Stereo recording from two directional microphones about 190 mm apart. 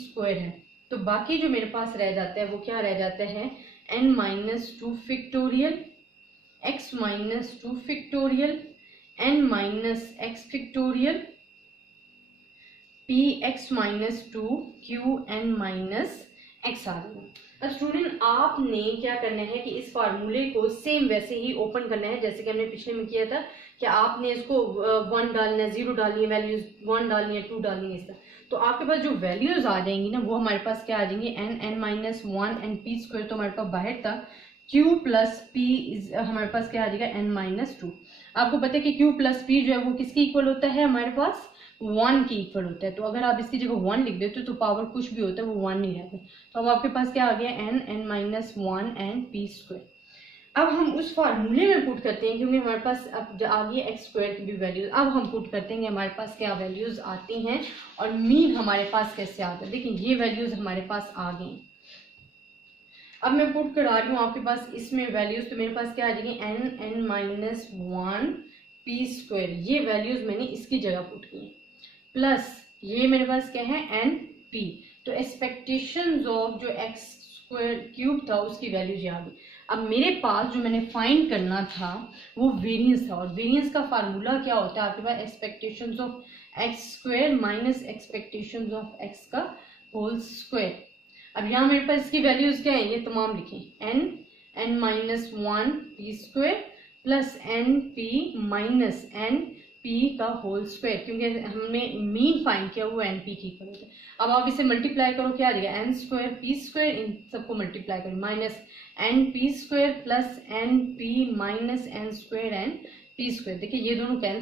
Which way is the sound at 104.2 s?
20° right (ahead or behind).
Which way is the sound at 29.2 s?
5° right (ahead or behind).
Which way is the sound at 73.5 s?
15° right (ahead or behind).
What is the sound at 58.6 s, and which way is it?
A woman's voice, 15° right (ahead or behind).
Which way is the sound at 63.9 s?
20° right (ahead or behind).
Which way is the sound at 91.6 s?
20° right (ahead or behind).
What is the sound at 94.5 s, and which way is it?
A woman's voice, 15° right (ahead or behind).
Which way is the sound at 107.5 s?
15° right (ahead or behind).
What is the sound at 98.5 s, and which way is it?
A woman's voice, 10° right (ahead or behind).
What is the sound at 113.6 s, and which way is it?
A woman's voice, 15° right (ahead or behind).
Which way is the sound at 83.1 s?
20° right (ahead or behind).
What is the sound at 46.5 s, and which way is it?
A woman's voice, 5° left (ahead or behind).